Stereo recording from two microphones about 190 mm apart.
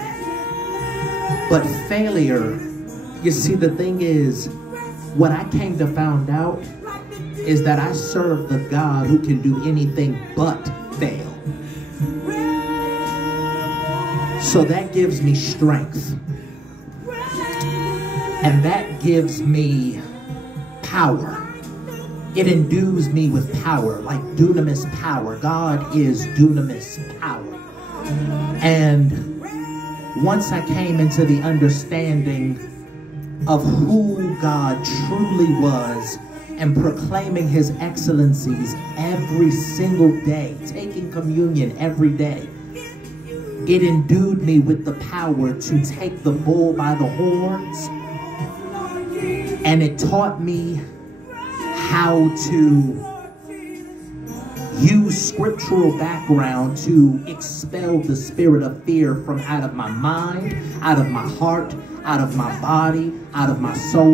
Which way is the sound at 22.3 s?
5° right (ahead or behind).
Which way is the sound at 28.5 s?
5° right (ahead or behind).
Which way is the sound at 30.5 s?
5° right (ahead or behind).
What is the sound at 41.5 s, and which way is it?
Speech, 10° right (ahead or behind).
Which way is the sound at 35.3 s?
10° right (ahead or behind).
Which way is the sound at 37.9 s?
25° right (ahead or behind).